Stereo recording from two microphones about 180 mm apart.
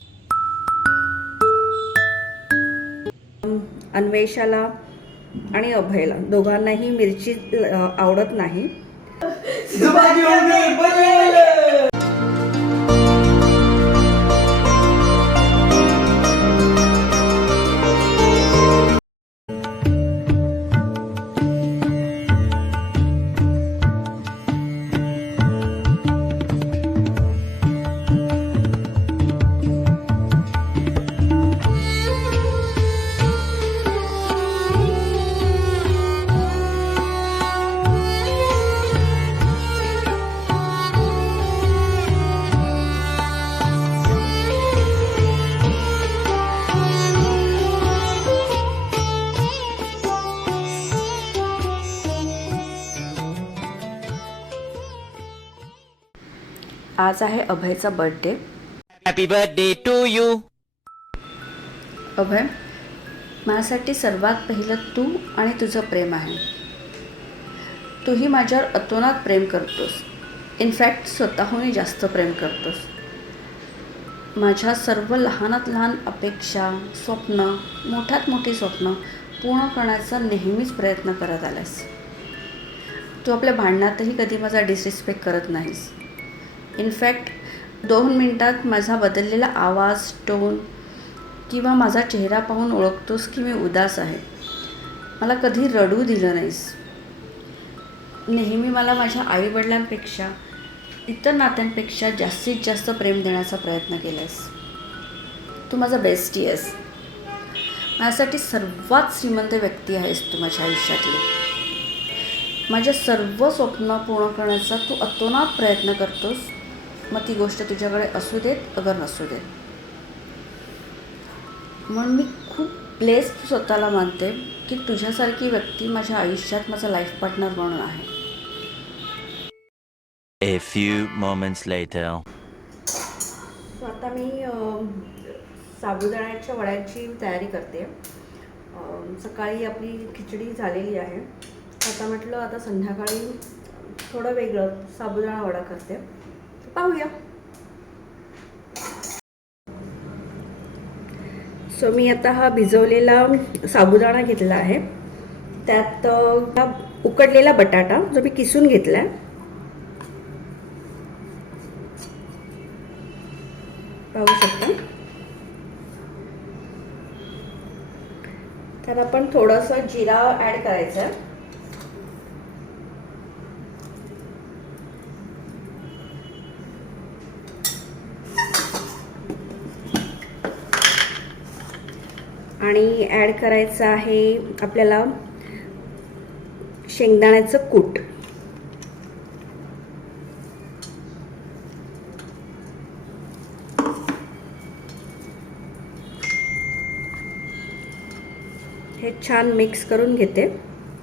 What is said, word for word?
अन्वेषाला आणि अभयला दोघांनाही मिरची आवडत नाही. आज आहे अभयचा birthday. Happy birthday to you. अभय, माझ्यासाठी सर्वात पहिलं तू आणि तुझं प्रेम आहे. तूही माझ्यावर अतोनात प्रेम करतोस. इनफॅक्ट स्वतःहूनही जास्त प्रेम करतोस. माझ्या सर्व लहानात लहान अपेक्षा, स्वप्न, मोठ्यात मोठी स्वप्न पूर्ण करण्याचा नेहमीच प्रयत्न करत आलास. तू आपल्या भांडणातही कधी माझा डिसरिस्पेक्ट करत नाहीस. इनफॅक्ट दोन मिनटात माझा बदललेला आवाज, टोन किंवा माझा चेहरा पाहून ओळखतोस की मी उदास आहे. मला कधी रडू दिलं नाहीस. नेहमी मला माझ्या आईवडिलांपेक्षा, इतर नात्यांपेक्षा जास्तीत जास्त प्रेम देण्याचा प्रयत्न केलास. तू माझा बेस्टी आहेस. माझ्यासाठी सर्वात श्रीमंत व्यक्ती आहेस तू माझ्या आयुष्यातली. माझ्या सर्व स्वप्न पूर्ण करण्याचा तू अतोनात प्रयत्न करतोस. मग ती गोष्ट तुझ्याकडे असू देत अगर नसू देत. म्हणून मी खूप ब्लेस्ड स्वतःला मानते की तुझ्यासारखी व्यक्ती माझ्या आयुष्यात माझा लाईफ पार्टनर म्हणून आहे. A few moments later. So आता मी साबुदाण्याच्या वड्यांची तयारी करते. सकाळी आपली खिचडी झालेली आहे. आता म्हटलं आता संध्याकाळी थोडं वेगळं साबुदाणा वडा करते. पाहूया. सो मी आता हा भिजवलेला साबुदाणा घेतला आहे. त्यात उकडलेला बटाटा जो मी किसून घेतला आहे, पाहू शकता. त्यात आपण थोडंसं जिरा ॲड करायचं आहे. आणि ॲड करायचं आहे आपल्याला शेंगदाण्याचं कूट. हे छान मिक्स करून घेते.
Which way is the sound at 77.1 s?
55° left (ahead or behind).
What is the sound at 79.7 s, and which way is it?
A woman's voice, 20° left (ahead or behind).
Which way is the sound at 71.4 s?
20° left (ahead or behind).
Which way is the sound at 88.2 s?
20° left (ahead or behind).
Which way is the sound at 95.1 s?
20° left (ahead or behind).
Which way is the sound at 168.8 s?
65° left (ahead or behind).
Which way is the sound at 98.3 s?
20° left (ahead or behind).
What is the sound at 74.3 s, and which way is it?
A woman's voice, 20° left (ahead or behind).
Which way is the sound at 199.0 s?
70° left (ahead or behind).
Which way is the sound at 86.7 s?
20° left (ahead or behind).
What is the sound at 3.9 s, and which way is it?
A woman's voice, 65° left (ahead or behind).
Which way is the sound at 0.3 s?
Centre (ahead or behind).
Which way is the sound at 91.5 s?
20° left (ahead or behind).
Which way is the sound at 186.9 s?
65° left (ahead or behind).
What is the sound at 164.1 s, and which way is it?
Speech, 65° left (ahead or behind).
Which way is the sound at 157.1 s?
65° left (ahead or behind).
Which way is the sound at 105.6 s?
20° left (ahead or behind).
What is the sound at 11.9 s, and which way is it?
Music, centre (ahead or behind).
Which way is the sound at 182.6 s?
60° left (ahead or behind).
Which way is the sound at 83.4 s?
20° left (ahead or behind).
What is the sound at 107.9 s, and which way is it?
A woman's voice, 20° left (ahead or behind).